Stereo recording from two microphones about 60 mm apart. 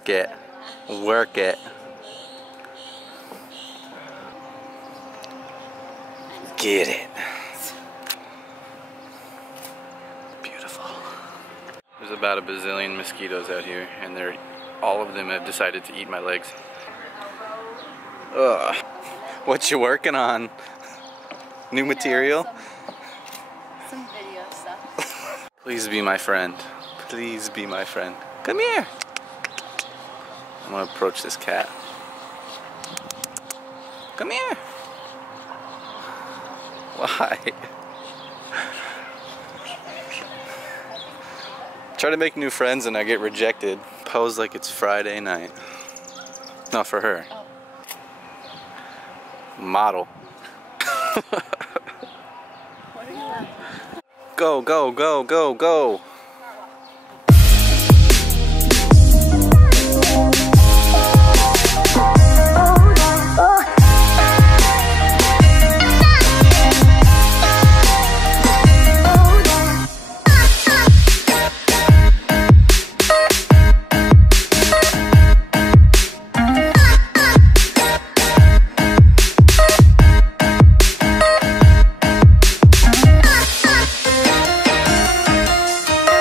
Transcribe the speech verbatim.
it, work it. Get it. Beautiful. There's about a bazillion mosquitoes out here, and they're all of them have decided to eat my legs. Ugh. What you working on? New material? Some, some video stuff. Please be my friend. Please be my friend. Come here. I'm gonna approach this cat. Come here. Why? Try to make new friends and I get rejected. Pose like it's Friday night. Not for her. Oh. Model. What are you laughing? Go, go, go, go, go.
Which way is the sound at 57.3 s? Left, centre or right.
Centre.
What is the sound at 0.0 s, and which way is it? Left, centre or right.
Speech, centre.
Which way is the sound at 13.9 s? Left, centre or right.
Centre.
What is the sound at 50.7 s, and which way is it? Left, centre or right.
Cough, centre.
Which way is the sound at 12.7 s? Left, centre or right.
Centre.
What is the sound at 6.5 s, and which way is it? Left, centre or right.
Music, centre.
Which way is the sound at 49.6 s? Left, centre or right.
Centre.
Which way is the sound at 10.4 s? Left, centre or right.
Centre.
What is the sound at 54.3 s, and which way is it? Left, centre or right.
Speech, centre.